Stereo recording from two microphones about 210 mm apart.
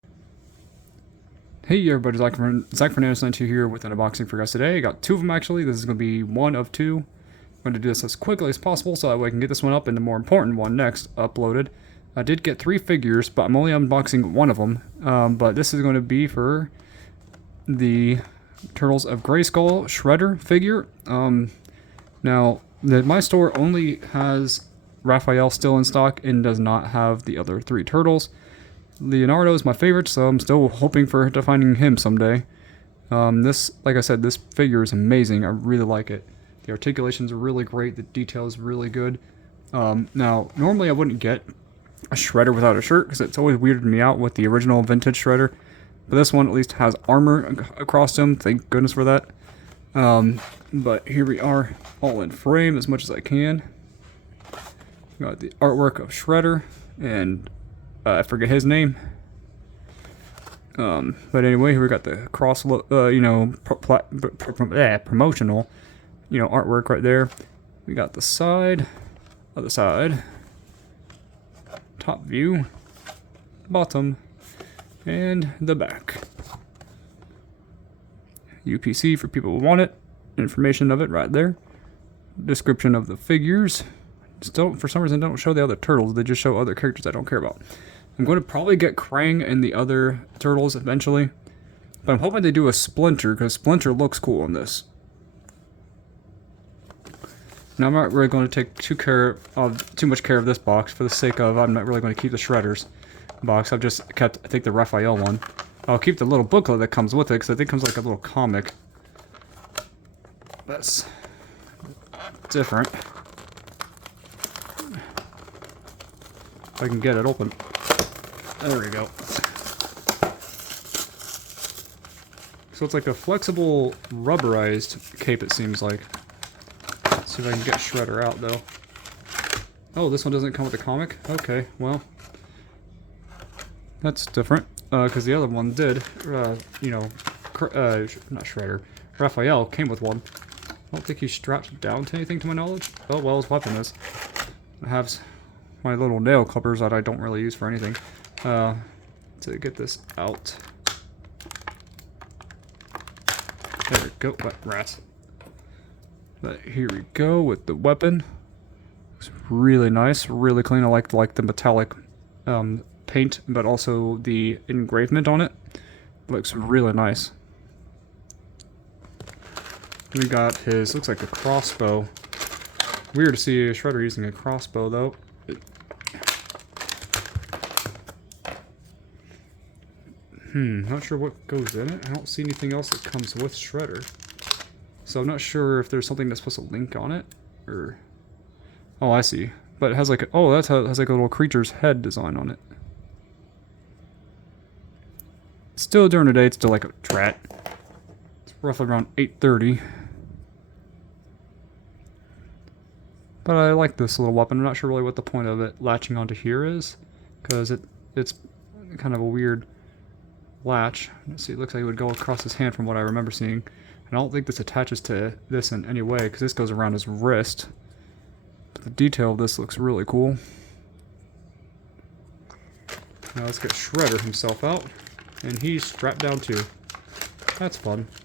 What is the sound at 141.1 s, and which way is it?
Speech, 50° right (ahead or behind).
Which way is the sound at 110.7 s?
60° right (ahead or behind).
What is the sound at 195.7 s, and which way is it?
Speech, 55° right (ahead or behind).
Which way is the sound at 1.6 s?
55° right (ahead or behind).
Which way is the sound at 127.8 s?
55° right (ahead or behind).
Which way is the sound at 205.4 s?
60° right (ahead or behind).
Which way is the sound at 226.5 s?
15° right (ahead or behind).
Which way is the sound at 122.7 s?
55° right (ahead or behind).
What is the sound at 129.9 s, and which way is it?
Speech, 50° right (ahead or behind).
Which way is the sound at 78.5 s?
60° right (ahead or behind).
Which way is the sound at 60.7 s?
60° right (ahead or behind).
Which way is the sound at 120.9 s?
5° right (ahead or behind).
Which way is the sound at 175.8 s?
15° right (ahead or behind).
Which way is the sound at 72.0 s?
60° right (ahead or behind).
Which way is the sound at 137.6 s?
55° right (ahead or behind).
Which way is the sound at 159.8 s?
60° right (ahead or behind).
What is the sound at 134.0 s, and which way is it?
Speech, 60° right (ahead or behind).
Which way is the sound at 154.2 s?
55° right (ahead or behind).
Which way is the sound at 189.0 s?
60° right (ahead or behind).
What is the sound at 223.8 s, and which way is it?
Speech, 50° right (ahead or behind).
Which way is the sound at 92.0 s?
65° right (ahead or behind).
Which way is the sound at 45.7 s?
60° right (ahead or behind).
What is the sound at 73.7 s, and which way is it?
Speech, 60° right (ahead or behind).